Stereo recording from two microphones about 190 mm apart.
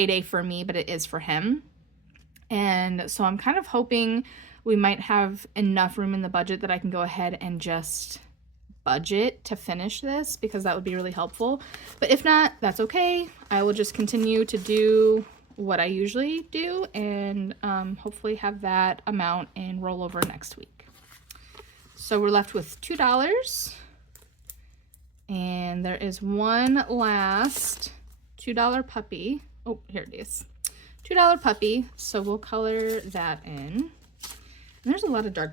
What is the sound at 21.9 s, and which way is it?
Speech, 40° right (ahead or behind).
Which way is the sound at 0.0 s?
40° right (ahead or behind).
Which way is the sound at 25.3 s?
35° right (ahead or behind).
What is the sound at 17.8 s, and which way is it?
Speech, 40° right (ahead or behind).